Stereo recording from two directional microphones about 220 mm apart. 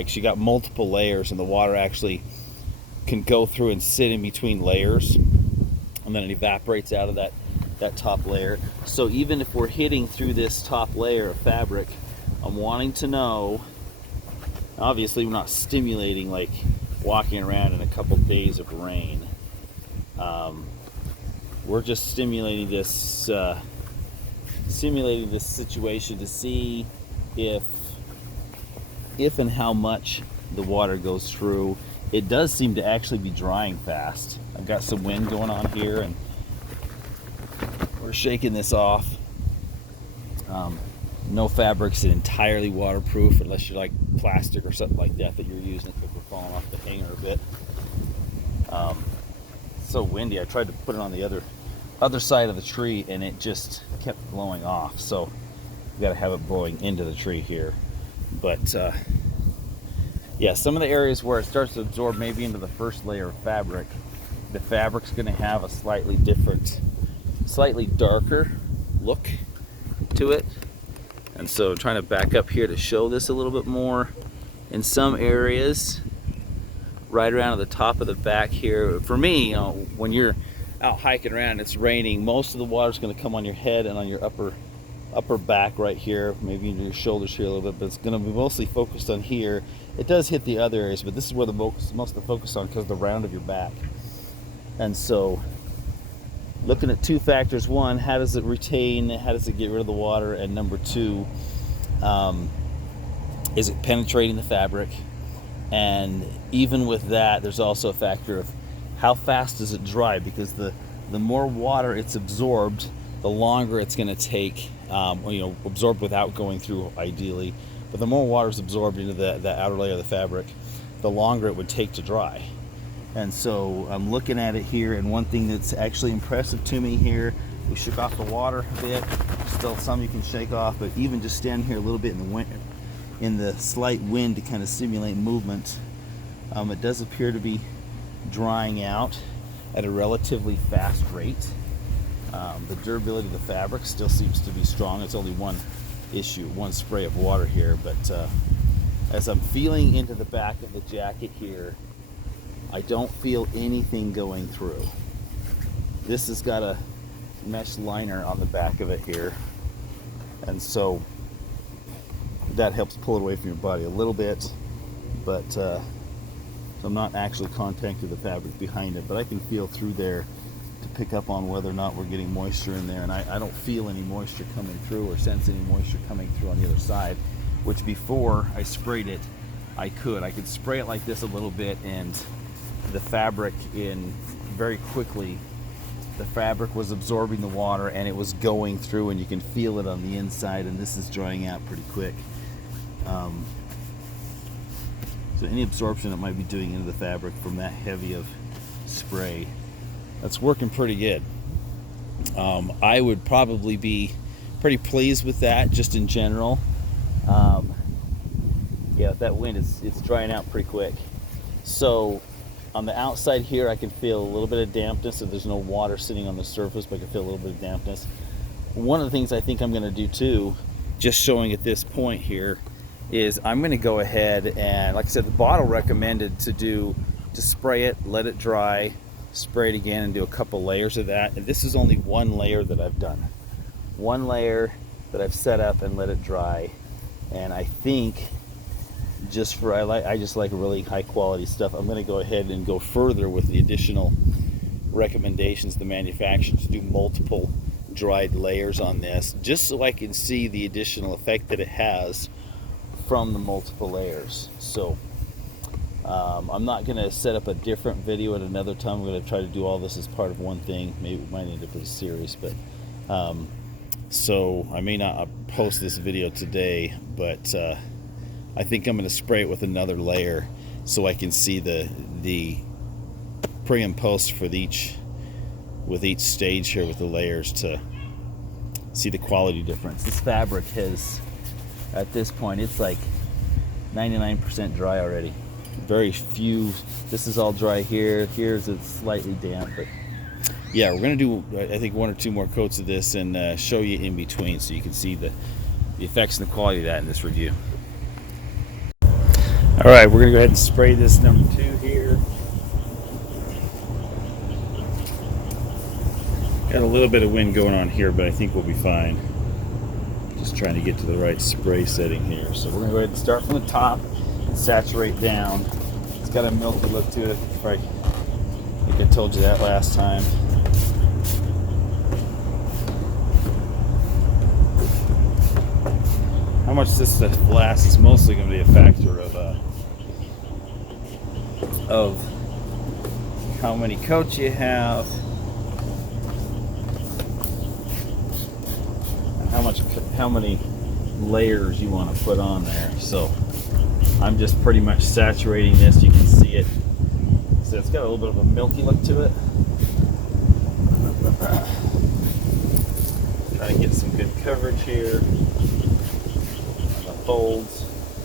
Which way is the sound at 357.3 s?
Centre (ahead or behind).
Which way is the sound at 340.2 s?
15° left (ahead or behind).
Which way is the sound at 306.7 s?
45° left (ahead or behind).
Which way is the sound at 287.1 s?
15° left (ahead or behind).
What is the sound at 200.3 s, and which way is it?
Speech, 35° left (ahead or behind).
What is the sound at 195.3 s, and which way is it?
Speech, 10° left (ahead or behind).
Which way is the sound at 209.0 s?
15° left (ahead or behind).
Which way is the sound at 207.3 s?
20° left (ahead or behind).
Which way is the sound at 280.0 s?
10° left (ahead or behind).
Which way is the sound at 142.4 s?
15° left (ahead or behind).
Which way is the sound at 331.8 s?
10° left (ahead or behind).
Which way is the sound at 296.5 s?
5° left (ahead or behind).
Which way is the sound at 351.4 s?
20° left (ahead or behind).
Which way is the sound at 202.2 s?
35° left (ahead or behind).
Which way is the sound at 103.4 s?
25° left (ahead or behind).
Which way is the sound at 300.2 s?
20° left (ahead or behind).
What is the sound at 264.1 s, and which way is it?
Speech, 35° left (ahead or behind).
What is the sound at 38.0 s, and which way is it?
Speech, 30° left (ahead or behind).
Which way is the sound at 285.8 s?
30° left (ahead or behind).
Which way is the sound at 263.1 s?
25° left (ahead or behind).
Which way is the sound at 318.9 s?
15° left (ahead or behind).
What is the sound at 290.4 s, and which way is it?
Speech, 35° left (ahead or behind).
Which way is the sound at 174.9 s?
Centre (ahead or behind).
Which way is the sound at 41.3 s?
20° left (ahead or behind).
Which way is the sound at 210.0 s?
15° left (ahead or behind).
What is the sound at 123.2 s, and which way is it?
Speech, 10° left (ahead or behind).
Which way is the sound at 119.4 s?
30° left (ahead or behind).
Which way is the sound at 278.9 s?
40° left (ahead or behind).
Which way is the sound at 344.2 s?
15° left (ahead or behind).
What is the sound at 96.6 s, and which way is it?
Speech, 15° left (ahead or behind).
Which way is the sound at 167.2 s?
15° left (ahead or behind).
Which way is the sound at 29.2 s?
25° left (ahead or behind).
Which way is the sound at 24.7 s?
25° left (ahead or behind).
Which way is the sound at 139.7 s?
35° left (ahead or behind).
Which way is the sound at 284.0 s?
10° left (ahead or behind).